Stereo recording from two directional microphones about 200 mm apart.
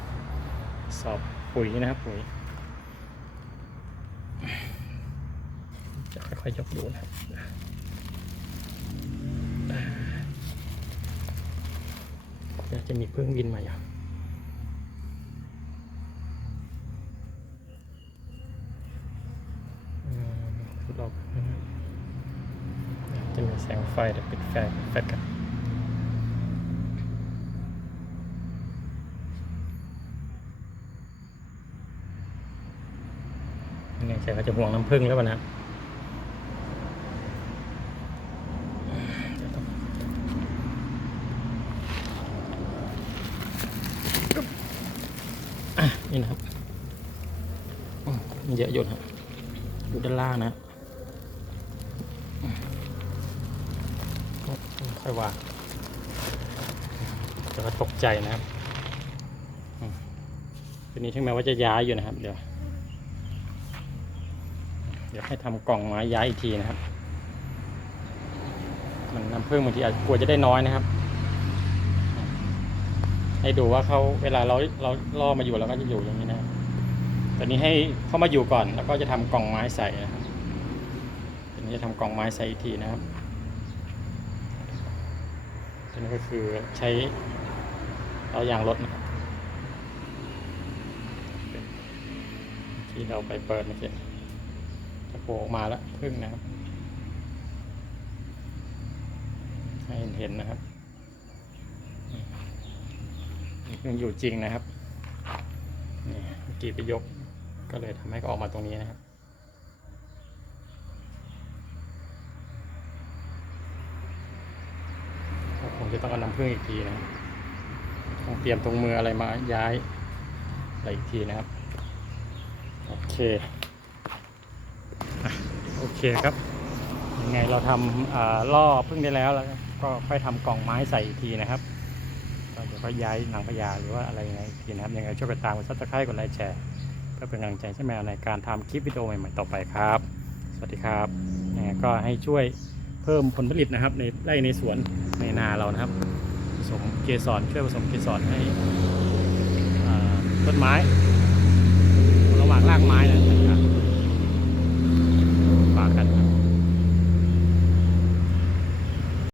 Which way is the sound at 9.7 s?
5° left (ahead or behind).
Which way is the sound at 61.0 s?
5° left (ahead or behind).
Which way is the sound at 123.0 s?
20° right (ahead or behind).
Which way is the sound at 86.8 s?
Centre (ahead or behind).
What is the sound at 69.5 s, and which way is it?
Speech, centre (ahead or behind).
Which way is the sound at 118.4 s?
Centre (ahead or behind).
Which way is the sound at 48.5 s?
5° left (ahead or behind).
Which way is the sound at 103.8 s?
Centre (ahead or behind).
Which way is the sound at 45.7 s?
Centre (ahead or behind).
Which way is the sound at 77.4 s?
Centre (ahead or behind).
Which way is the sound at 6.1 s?
Centre (ahead or behind).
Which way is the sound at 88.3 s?
Centre (ahead or behind).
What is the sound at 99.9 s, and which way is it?
Speech, centre (ahead or behind).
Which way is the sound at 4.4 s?
Centre (ahead or behind).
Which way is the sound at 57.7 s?
Centre (ahead or behind).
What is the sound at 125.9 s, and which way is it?
Speech, 5° right (ahead or behind).